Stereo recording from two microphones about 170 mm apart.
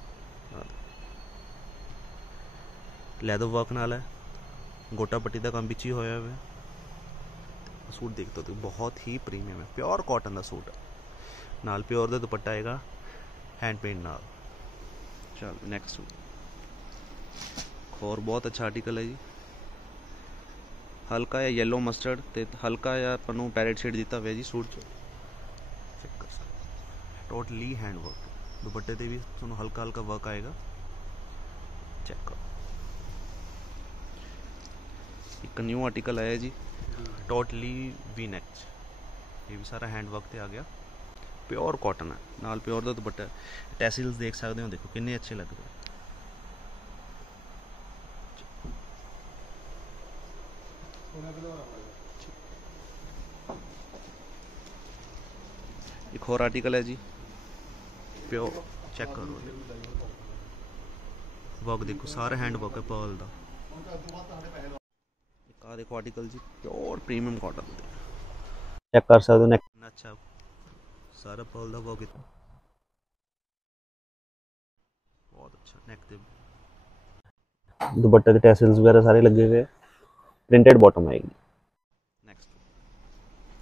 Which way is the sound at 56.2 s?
5° left (ahead or behind).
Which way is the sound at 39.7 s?
10° left (ahead or behind).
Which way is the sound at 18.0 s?
5° left (ahead or behind).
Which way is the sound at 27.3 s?
15° left (ahead or behind).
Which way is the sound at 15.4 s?
5° left (ahead or behind).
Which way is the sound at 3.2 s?
15° left (ahead or behind).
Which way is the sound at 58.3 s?
5° right (ahead or behind).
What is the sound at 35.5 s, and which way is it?
Speech, centre (ahead or behind).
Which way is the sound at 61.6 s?
Centre (ahead or behind).